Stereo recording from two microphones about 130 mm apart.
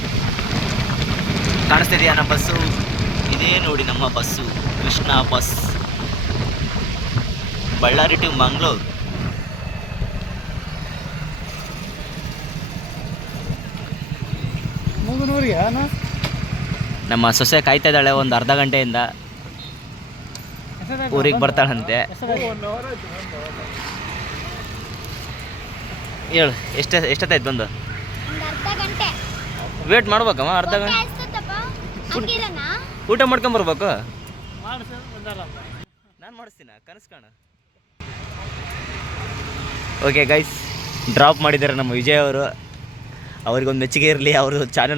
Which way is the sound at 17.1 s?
40° left (ahead or behind).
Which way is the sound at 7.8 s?
55° left (ahead or behind).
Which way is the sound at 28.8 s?
50° left (ahead or behind).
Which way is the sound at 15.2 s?
60° left (ahead or behind).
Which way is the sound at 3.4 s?
50° left (ahead or behind).